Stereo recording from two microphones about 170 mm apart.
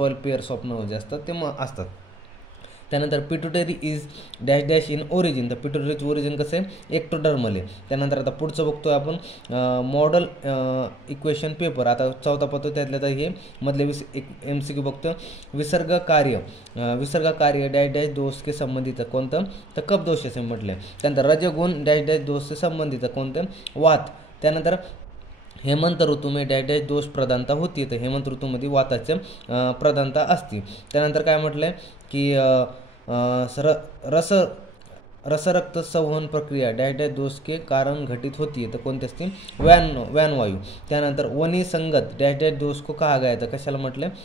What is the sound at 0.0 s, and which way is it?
Speech, 30° left (ahead or behind).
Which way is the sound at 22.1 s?
35° left (ahead or behind).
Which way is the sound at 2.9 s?
35° left (ahead or behind).